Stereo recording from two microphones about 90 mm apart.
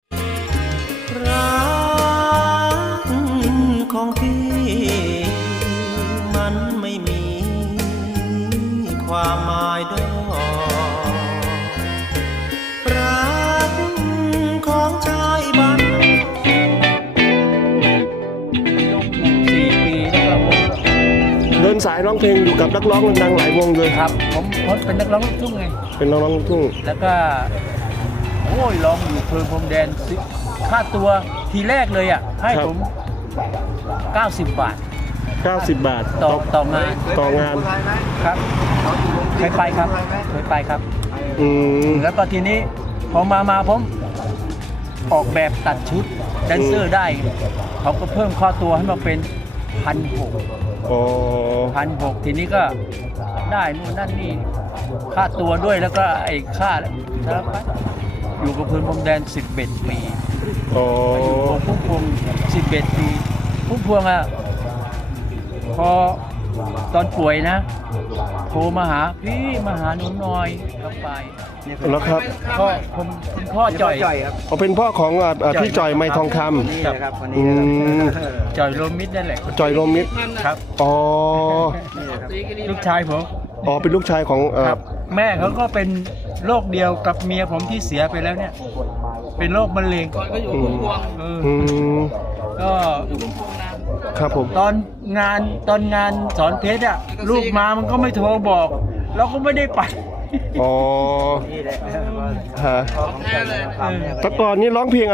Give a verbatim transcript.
รักของพี่มันไม่มีความหมายดอกรักของชายบ้านสี่ปีแล้วครับเดินสายร้องเพลงอยู่กับนักร้องดังๆหลายวงเลยครับผมผมเป็นนักร้องลูกทุ่งไงเป็นนักร้องลูกทุ่งแล้วก็โอ้ยร้องอยู่เพลิงพรมแดนค่าตัวทีแรกเลยอ่ะให้ผมเก้าสิบบาทเก้าสิบบาทต่อต่องานต่องานครับเคยไปครับเคยไปครับอืมแล้วก็ทีนี้พอมามาผมออกแบบตัดชุดแดนเซอร์ได้เขาก็เพิ่มค่าตัวให้มาเป็นพันหกพันหกทีนี้ก็ได้นู่นนั่นนี่ค่าตัวด้วยแล้วก็ไอ้ค่าสารพัดอยู่กับพื้นพรมแดนสิบเอ็ดปีอยู่กับพุ่มพวงสิบเอ็ดปีพุ่มพวงอ่ะพอตอนป่วยนะโทรมาหาพี่มาหาหนูหน่อยก็ไปแล้วครับพ่อผมคุณพ่อจ่อยครับเขาเป็นพ่อของพี่จ่อยไม้ทองคำนี่นะครับวันนี้จ่อยโรมิตรนั่นแหละจ่อยโรมิตรครับอ๋อลูกชายผมอ๋อเป็นลูกชายของแม่เขาก็เป็นโรคเดียวกับเมียผมที่เสียไปแล้วเนี่ยเป็นโรคมะเร็งก็อยู่พุ่มพวงก็ครับผมตอนงานตอนงานสอนเพชรอ่ะลูกมามันก็ไม่โทรบอกเราก็ไม่ได้ไปอ๋อฮะแต่ก่อนนี้ร้องเพลง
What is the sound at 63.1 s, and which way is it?
Vehicle, 5° left (ahead or behind).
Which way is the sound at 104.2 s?
20° left (ahead or behind).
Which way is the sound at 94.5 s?
10° right (ahead or behind).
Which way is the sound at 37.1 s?
40° left (ahead or behind).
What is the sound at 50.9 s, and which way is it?
Speech, 40° left (ahead or behind).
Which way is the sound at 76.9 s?
30° right (ahead or behind).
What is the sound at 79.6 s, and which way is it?
Speech, 30° left (ahead or behind).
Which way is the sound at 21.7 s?
40° left (ahead or behind).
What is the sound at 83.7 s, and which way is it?
Speech, 35° left (ahead or behind).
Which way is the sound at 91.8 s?
30° left (ahead or behind).